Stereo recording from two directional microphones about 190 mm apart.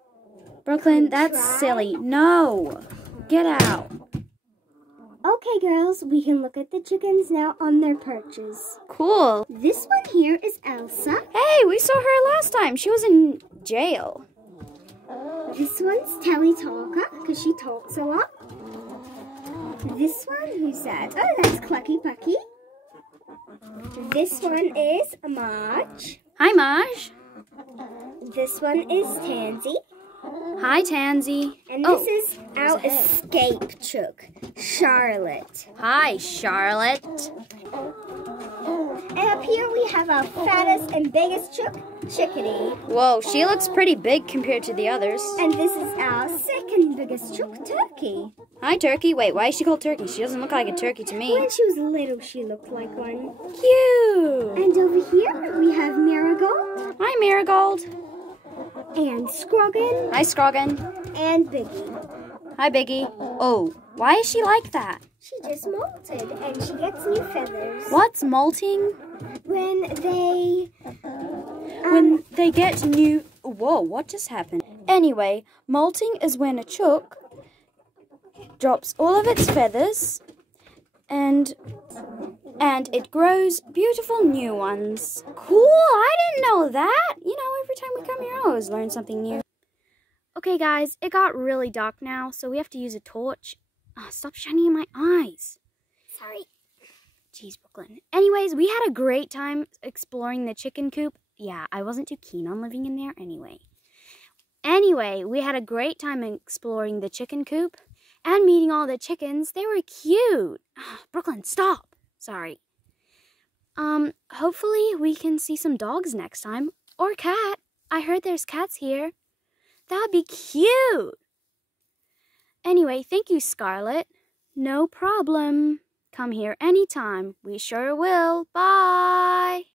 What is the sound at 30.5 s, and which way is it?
Speech, centre (ahead or behind).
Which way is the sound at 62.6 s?
5° left (ahead or behind).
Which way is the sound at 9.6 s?
55° right (ahead or behind).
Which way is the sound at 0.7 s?
5° left (ahead or behind).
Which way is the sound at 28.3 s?
55° right (ahead or behind).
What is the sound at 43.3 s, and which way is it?
Speech, 5° left (ahead or behind).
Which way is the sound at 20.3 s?
45° right (ahead or behind).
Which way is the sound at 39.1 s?
40° right (ahead or behind).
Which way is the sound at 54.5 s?
45° right (ahead or behind).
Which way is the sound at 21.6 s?
55° right (ahead or behind).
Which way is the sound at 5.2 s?
30° right (ahead or behind).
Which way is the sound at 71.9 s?
5° left (ahead or behind).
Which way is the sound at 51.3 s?
45° right (ahead or behind).